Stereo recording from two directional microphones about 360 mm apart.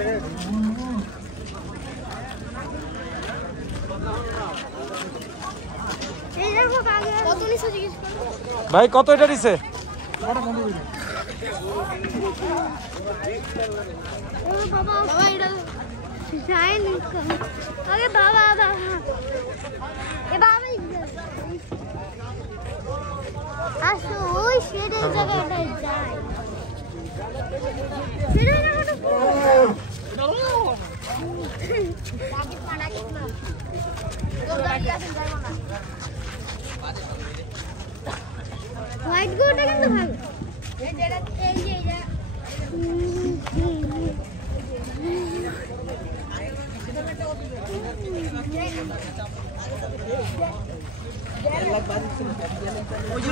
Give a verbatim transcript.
ভাই কত এটা দিছে? হোয়াইট গোটা কিন্তু ভালো। এই যে এই যে এটা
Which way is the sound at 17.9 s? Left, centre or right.
Left.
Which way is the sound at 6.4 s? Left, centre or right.
Left.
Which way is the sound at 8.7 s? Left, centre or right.
Centre.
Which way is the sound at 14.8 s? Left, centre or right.
Left.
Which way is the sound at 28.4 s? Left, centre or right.
Left.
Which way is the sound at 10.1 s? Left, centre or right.
Centre.